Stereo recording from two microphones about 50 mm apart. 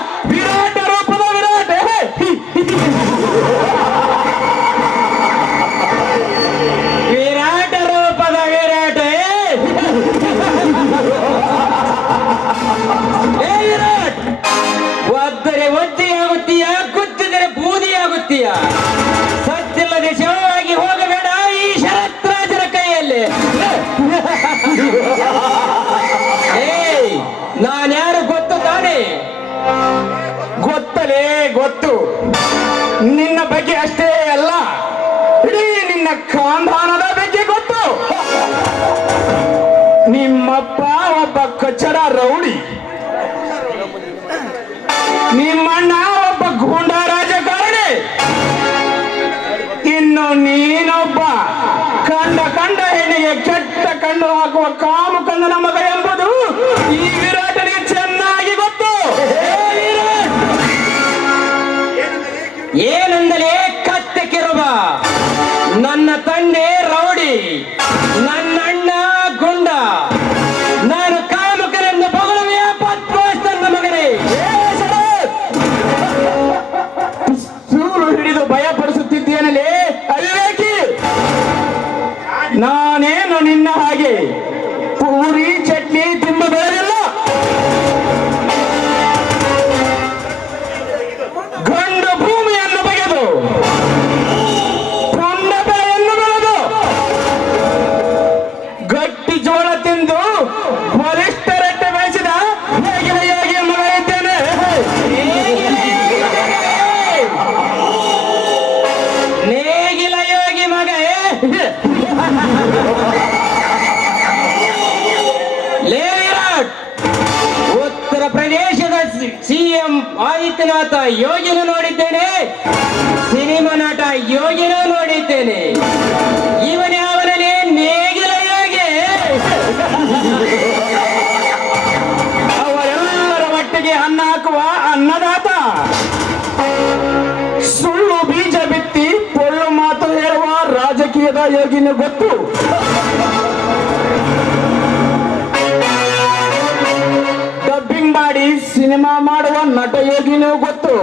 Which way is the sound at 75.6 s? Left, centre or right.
Centre.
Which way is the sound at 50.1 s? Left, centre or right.
Right.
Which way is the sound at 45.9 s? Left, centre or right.
Right.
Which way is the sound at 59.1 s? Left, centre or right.
Centre.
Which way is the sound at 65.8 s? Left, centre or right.
Right.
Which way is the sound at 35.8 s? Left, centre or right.
Right.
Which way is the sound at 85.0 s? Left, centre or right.
Right.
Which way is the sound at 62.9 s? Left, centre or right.
Right.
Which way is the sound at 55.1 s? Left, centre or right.
Right.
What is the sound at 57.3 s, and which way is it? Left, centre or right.
Music, right.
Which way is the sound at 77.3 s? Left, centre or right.
Right.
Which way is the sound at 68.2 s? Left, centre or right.
Right.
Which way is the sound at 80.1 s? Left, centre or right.
Right.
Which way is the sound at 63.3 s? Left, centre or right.
Right.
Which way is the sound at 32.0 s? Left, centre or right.
Centre.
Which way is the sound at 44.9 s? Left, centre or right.
Centre.